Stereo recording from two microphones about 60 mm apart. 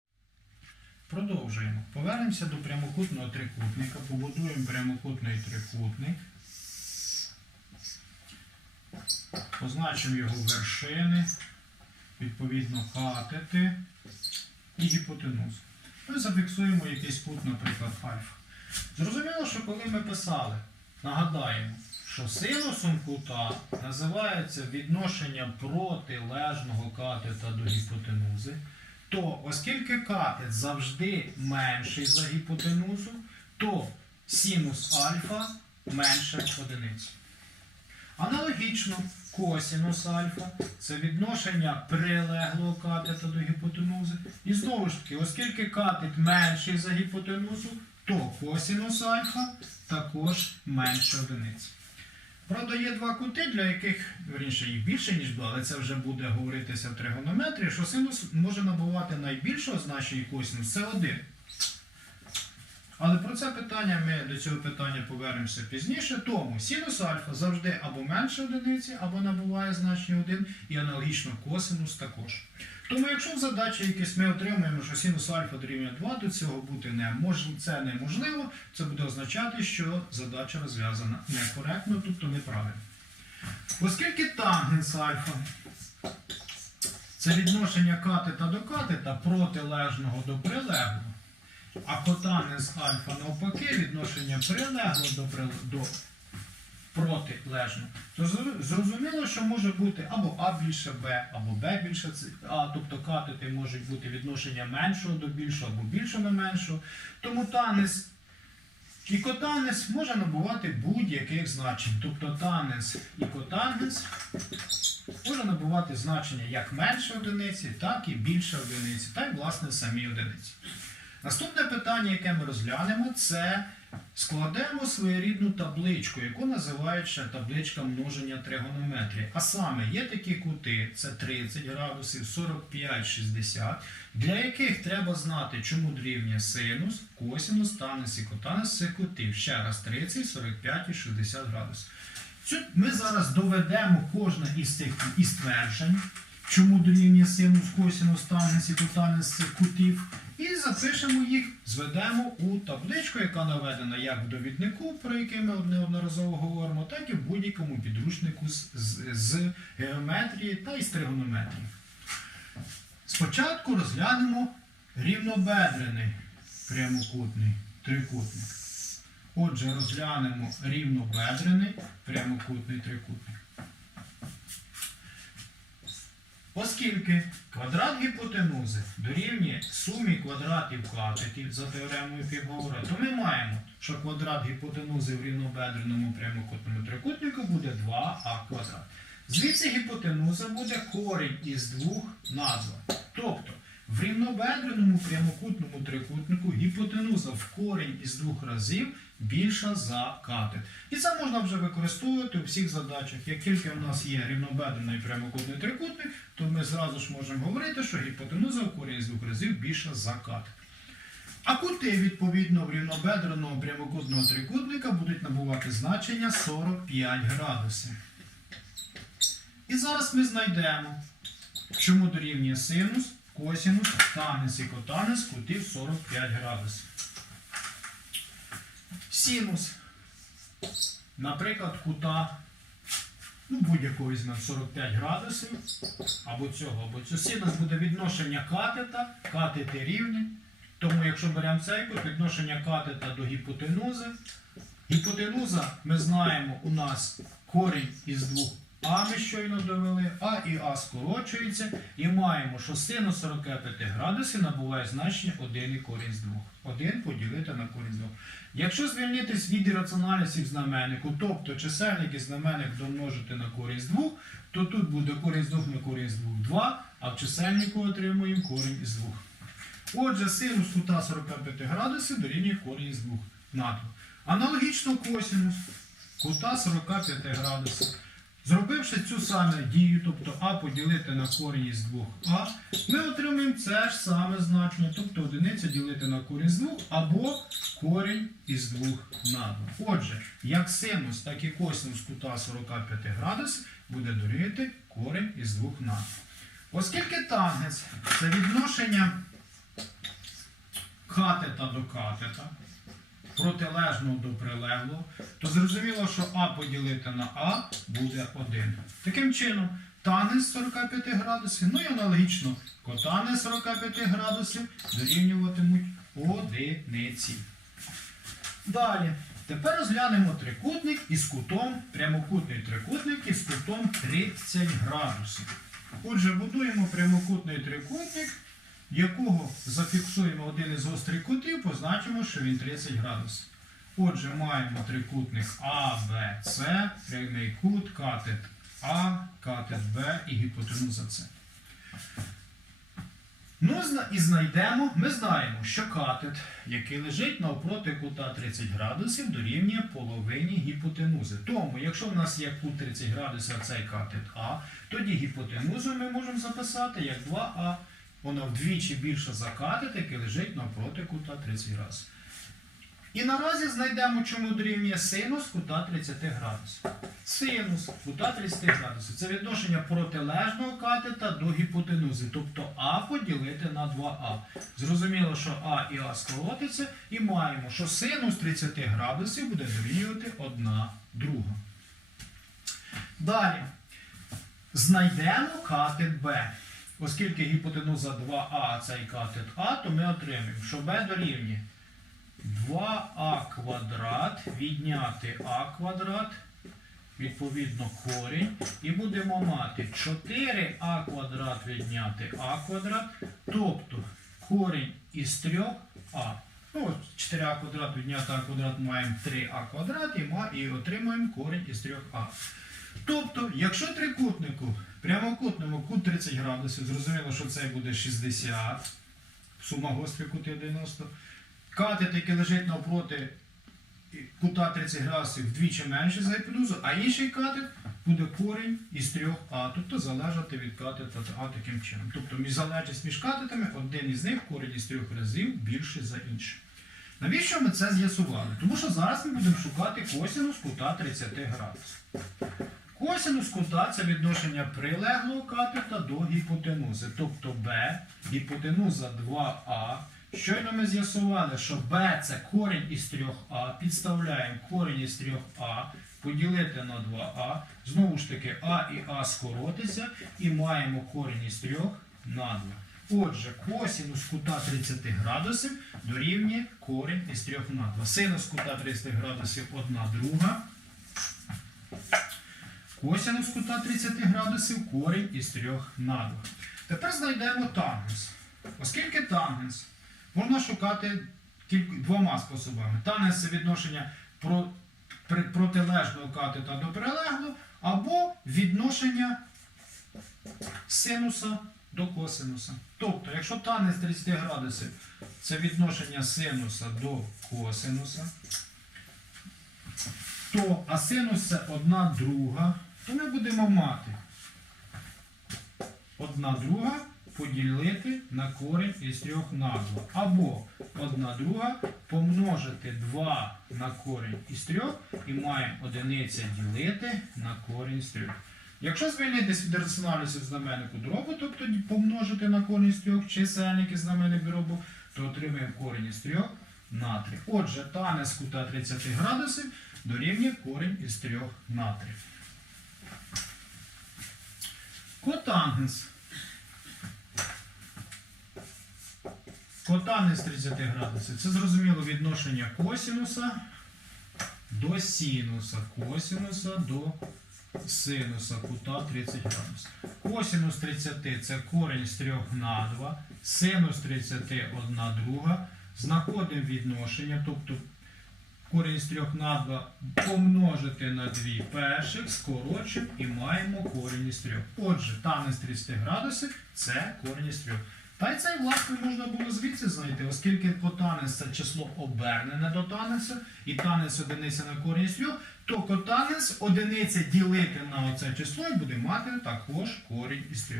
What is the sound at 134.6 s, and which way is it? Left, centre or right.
Speech, centre.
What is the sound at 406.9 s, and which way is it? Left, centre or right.
Speech, centre.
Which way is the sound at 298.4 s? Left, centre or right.
Centre.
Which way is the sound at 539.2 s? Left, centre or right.
Centre.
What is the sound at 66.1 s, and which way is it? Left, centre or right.
Speech, centre.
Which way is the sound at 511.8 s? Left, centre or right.
Centre.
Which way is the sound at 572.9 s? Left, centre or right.
Centre.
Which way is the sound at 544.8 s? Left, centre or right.
Centre.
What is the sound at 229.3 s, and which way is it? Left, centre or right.
Speech, centre.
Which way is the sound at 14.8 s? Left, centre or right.
Centre.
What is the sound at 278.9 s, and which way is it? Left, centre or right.
A man's voice, centre.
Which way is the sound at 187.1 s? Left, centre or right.
Centre.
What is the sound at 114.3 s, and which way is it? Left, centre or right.
Rodents, centre.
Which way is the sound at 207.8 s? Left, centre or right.
Centre.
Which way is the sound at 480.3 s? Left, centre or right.
Centre.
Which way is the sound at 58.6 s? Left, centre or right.
Centre.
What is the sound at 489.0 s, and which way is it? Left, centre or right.
Speech, centre.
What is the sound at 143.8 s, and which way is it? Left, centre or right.
Speech, centre.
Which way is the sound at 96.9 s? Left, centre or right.
Centre.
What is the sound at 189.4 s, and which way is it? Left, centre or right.
Speech, centre.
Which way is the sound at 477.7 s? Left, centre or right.
Centre.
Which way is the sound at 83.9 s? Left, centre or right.
Centre.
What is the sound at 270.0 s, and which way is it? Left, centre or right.
A man's voice, centre.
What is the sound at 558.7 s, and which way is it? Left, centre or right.
Speech, centre.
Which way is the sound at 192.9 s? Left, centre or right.
Centre.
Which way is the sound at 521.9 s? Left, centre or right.
Centre.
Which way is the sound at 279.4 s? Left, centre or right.
Centre.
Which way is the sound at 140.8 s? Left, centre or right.
Centre.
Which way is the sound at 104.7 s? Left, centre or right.
Centre.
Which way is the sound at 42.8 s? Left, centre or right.
Centre.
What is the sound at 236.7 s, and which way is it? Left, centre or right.
A man's voice, centre.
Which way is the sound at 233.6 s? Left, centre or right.
Centre.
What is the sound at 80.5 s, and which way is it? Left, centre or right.
Speech, centre.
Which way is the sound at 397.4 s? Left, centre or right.
Centre.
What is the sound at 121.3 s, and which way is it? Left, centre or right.
Speech, centre.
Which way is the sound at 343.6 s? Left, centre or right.
Centre.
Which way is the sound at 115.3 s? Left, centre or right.
Centre.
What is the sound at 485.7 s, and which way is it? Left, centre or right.
A man's voice, centre.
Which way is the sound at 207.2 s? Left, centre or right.
Centre.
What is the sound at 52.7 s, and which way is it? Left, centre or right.
Speech, centre.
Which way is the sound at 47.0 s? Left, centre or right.
Centre.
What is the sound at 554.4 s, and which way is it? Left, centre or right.
Speech, centre.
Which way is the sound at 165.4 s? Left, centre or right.
Centre.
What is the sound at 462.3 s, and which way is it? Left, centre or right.
Speech, centre.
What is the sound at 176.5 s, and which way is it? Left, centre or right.
A man's voice, centre.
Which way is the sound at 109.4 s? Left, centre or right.
Centre.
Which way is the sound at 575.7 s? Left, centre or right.
Centre.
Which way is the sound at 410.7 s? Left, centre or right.
Centre.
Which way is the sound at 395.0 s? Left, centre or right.
Centre.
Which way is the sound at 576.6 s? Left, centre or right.
Centre.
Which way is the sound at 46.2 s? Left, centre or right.
Centre.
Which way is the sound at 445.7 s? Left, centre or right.
Centre.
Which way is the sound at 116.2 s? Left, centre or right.
Centre.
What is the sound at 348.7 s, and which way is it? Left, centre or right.
A man's voice, centre.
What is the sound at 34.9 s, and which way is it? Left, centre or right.
Speech, centre.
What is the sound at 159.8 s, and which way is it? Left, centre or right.
Speech, centre.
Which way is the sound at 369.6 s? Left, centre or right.
Centre.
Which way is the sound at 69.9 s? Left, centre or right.
Centre.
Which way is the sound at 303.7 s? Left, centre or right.
Centre.